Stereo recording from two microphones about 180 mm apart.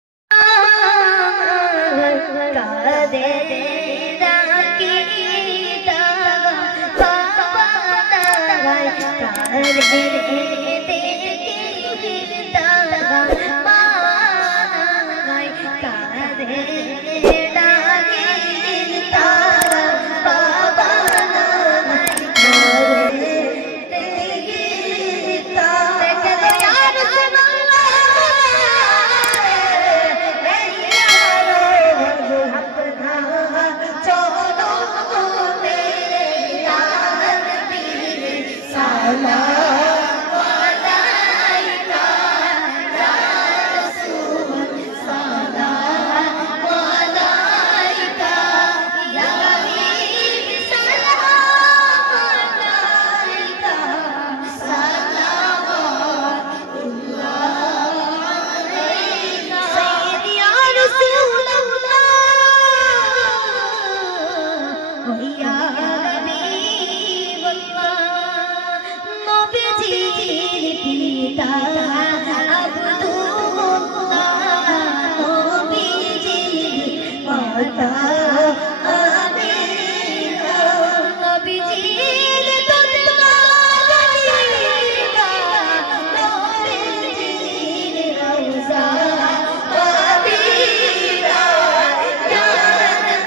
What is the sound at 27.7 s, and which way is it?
Music, 35° left (ahead or behind).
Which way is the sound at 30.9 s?
Centre (ahead or behind).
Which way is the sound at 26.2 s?
35° left (ahead or behind).